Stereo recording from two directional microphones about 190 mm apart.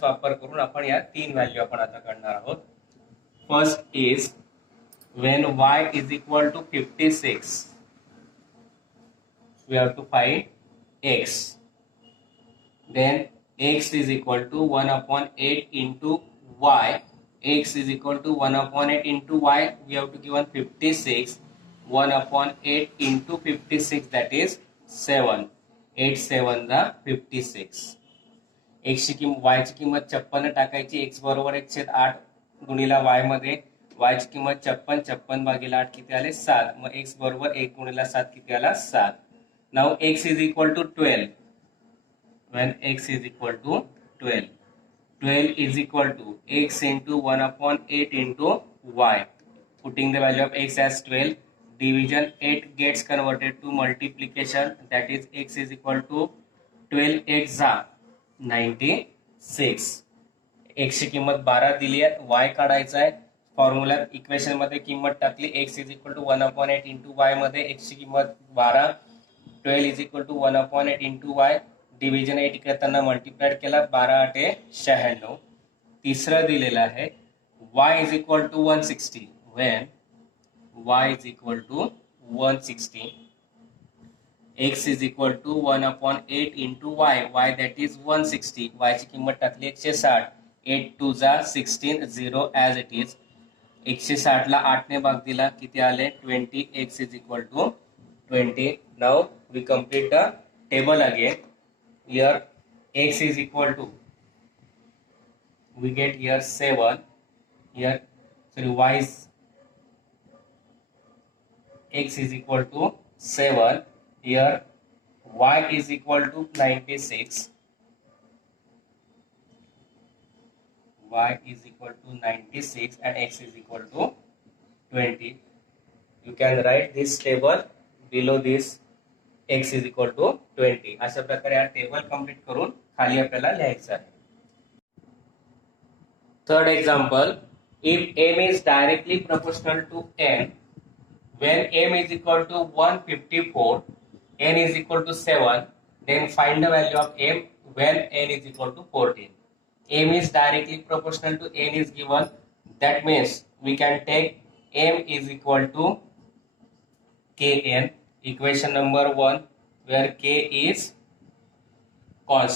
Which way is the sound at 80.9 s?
15° left (ahead or behind).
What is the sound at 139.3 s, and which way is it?
Speech, 15° left (ahead or behind).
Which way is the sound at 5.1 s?
15° left (ahead or behind).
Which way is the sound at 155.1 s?
35° left (ahead or behind).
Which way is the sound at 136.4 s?
20° left (ahead or behind).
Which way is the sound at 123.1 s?
15° left (ahead or behind).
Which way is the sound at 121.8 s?
45° left (ahead or behind).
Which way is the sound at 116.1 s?
15° left (ahead or behind).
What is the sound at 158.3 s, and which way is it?
Speech, 35° left (ahead or behind).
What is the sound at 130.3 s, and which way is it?
Speech, 15° left (ahead or behind).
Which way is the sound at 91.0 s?
15° left (ahead or behind).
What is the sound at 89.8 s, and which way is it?
A man's voice, 40° left (ahead or behind).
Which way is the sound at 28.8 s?
15° left (ahead or behind).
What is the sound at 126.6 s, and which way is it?
Speech, 15° left (ahead or behind).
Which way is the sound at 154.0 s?
15° left (ahead or behind).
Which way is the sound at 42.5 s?
15° left (ahead or behind).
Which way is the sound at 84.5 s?
40° left (ahead or behind).